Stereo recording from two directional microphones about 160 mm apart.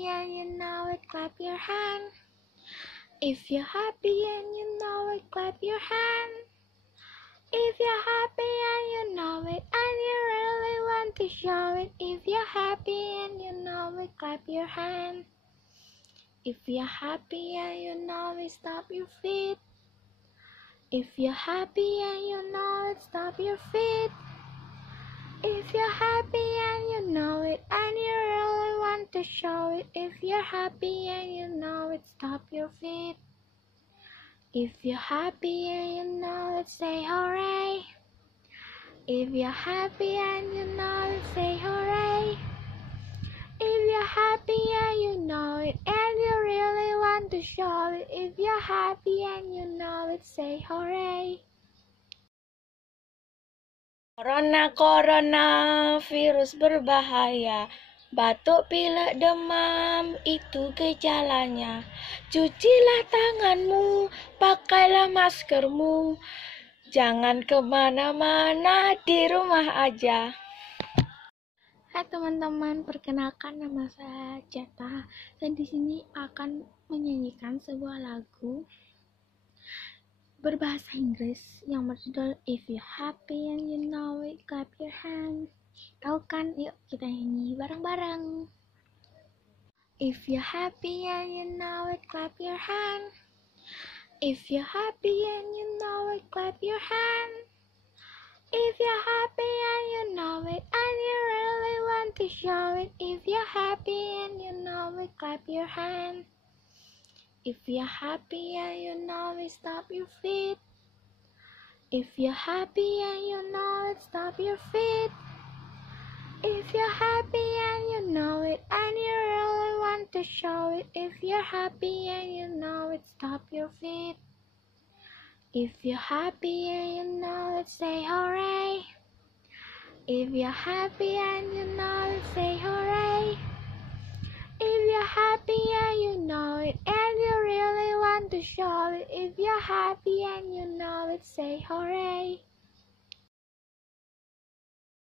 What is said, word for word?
and you know it, clap your hand. If you're happy and you know it, clap your hand. If you're happy and you know it, and you really want to show it. If you're happy and you know it, clap your hand. If you're happy and you know it, stomp your feet. If you're happy and you know it, stomp your feet. If you're happy and you know it, and you really want to show it. If you're happy and you know it, stomp your feet. If you're happy and you know it, say hooray. If you're happy and you know it, say hooray. If you're happy and you know it, and you really want to show it. If you're happy and you know it, say hooray. Corona, corona, virus berbahaya. Batuk, pilek, demam, itu gejalanya. Cucilah tanganmu, pakailah maskermu. Jangan kemana-mana, di rumah aja. Hai teman-teman, perkenalkan nama saya Ceta. Dan di sini akan menyanyikan sebuah lagu berbahasa Inggris yang berjudul If You're Happy and You Know It, Clap Your Hands. Tahu kan? Yuk kita nyanyi bareng-bareng. If you're happy and you know it, clap your hand. If you're happy and you know it, clap your hand. If you're happy and you know it, and you really want to show it. If you're happy and you know it, clap your hand. If you're happy and you know it, stomp your feet. If you're happy and you know it, stomp your feet. If you're happy and you know it, and you really want to show it. If you're happy and you know it, stomp your feet. If you're happy and you know it, say hooray. If you're happy and you know it, say hooray. If you're happy and you know it, and you really want to show it. If you're happy and you know it, say hooray.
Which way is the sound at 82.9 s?
10° right (ahead or behind).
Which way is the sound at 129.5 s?
10° right (ahead or behind).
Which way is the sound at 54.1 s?
Centre (ahead or behind).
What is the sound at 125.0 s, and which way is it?
Speech, 15° right (ahead or behind).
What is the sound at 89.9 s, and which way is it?
Child singing, 10° right (ahead or behind).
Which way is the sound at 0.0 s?
10° right (ahead or behind).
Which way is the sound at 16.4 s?
10° right (ahead or behind).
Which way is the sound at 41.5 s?
10° right (ahead or behind).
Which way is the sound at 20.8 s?
10° right (ahead or behind).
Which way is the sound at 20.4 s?
20° right (ahead or behind).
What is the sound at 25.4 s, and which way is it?
Child singing, 15° right (ahead or behind).